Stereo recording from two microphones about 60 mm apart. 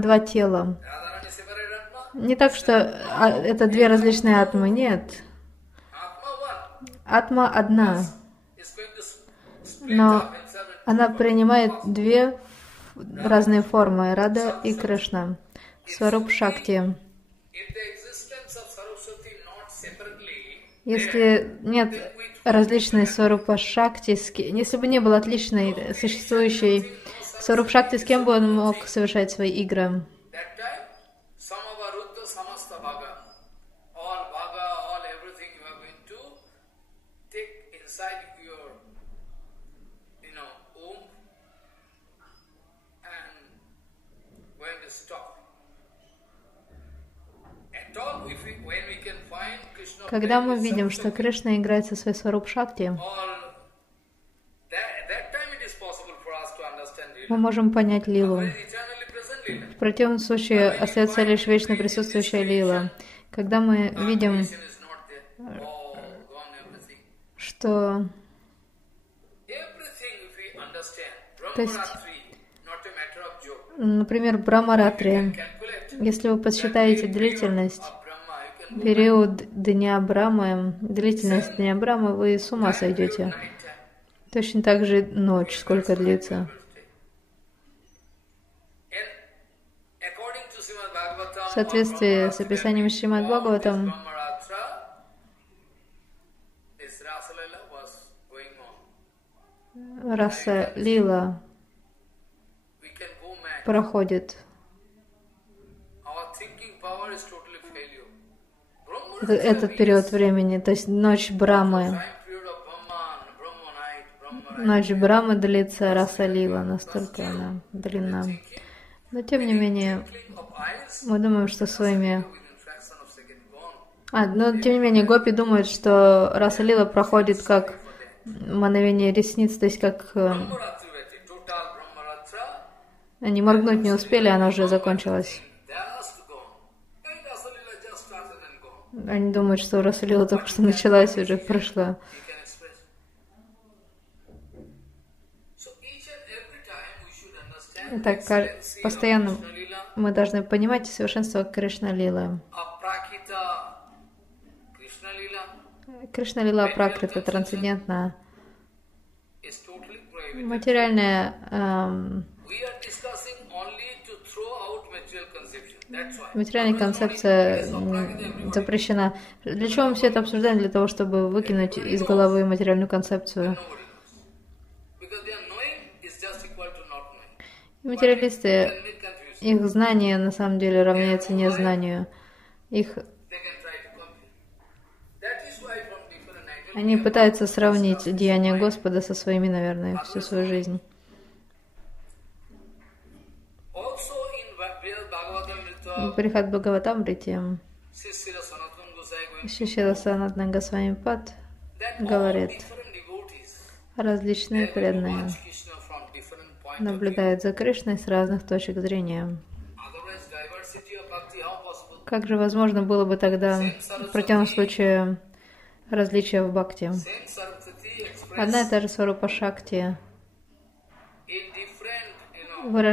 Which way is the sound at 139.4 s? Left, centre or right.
Left.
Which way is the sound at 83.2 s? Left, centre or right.
Left.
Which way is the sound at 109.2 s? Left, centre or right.
Centre.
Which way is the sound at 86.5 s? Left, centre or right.
Left.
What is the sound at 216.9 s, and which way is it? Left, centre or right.
A woman's voice, left.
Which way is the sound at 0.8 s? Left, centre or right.
Left.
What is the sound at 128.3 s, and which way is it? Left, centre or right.
Speech, left.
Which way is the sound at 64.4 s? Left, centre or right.
Left.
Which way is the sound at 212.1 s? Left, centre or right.
Left.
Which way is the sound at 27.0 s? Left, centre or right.
Left.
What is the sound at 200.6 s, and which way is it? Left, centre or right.
Speech, centre.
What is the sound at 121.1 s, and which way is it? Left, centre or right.
Speech, centre.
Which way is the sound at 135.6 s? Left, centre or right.
Left.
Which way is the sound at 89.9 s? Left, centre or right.
Left.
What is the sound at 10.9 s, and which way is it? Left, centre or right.
A woman's voice, centre.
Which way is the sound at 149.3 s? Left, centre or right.
Left.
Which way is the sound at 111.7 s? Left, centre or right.
Left.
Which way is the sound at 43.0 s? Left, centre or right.
Left.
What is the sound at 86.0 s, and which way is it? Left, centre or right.
Speech, centre.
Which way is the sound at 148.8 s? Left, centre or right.
Centre.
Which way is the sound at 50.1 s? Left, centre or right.
Centre.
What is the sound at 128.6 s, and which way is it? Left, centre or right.
Speech, centre.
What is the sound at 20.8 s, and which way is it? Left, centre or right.
Speech, left.